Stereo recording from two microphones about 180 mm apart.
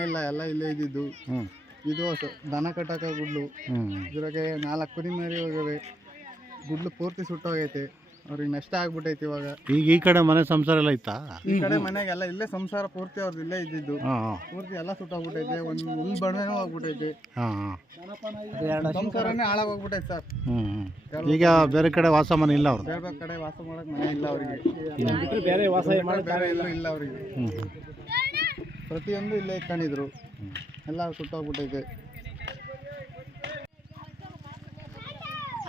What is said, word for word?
ಎಲ್ಲ ಎಲ್ಲ ಇಲ್ಲೇ ಇದ್ದಿದ್ದು. ಇದು ದನ ಕಟ್ಟಕ ಗುಡ್ಲು, ಇದ್ರಾಗೆ ನಾಲ್ಕು ಕುರಿ ಮರಿ ಹೋಗವೆ. ಗುಡ್ಲು ಪೂರ್ತಿ ಸುಟ್ಟೋಗೈತೆ, ಅವ್ರಿಗೆ ನಷ್ಟ ಆಗ್ಬಿಟ್ಟೈತಿ. ಇವಾಗ ಈಗ ಈ ಕಡೆ ಮನೆ ಸಂಸಾರ ಎಲ್ಲ ಇತ್ತಾ? ಈ ಕಡೆ ಮನೆಗೆಲ್ಲ ಇಲ್ಲೇ ಸಂಸಾರ ಪೂರ್ತಿ ಅವ್ರದ್ದು ಇಲ್ಲೇ ಇದ್ದಿದ್ದು. ಪೂರ್ತಿ ಎಲ್ಲ ಸುಟ್ಟೋಗ್ಬಿಟ್ಟೈತೆ, ಒಂದು ಹುಲ್ ಬಣ್ಣನೂ ಹೋಗ್ಬಿಟ್ಟೈತೆ, ಸಂಸಾರನೇ ಹಾಳಾಗೋಗ್ಬಿಟ್ಟೈತೆ ಸರ್. ಈಗ ಬೇರೆ ಕಡೆ ವಾಸ ಮನೆ ಇಲ್ಲ, ಅವ್ರು ಬೇರೆ ಕಡೆ ವಾಸ ಮಾಡಕ್ ಮನೆ ಇಲ್ಲ ಅವ್ರಿಗೆ, ಬೇರೆ ವಾಸ ಬೇರೆ ಎಲ್ಲೂ ಇಲ್ಲ ಅವ್ರಿಗೆ. ಪ್ರತಿಯೊಂದು ಇಲ್ಲೇ ಇಟ್ಕೊಂಡಿದ್ರು, ಎಲ್ಲ ಸುಟ್ಟೋಗ್ಬಿಟ್ಟೈತೆ.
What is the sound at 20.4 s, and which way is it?
Speech, centre (ahead or behind).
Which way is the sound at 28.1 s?
65° right (ahead or behind).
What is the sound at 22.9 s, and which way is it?
Speech, 10° left (ahead or behind).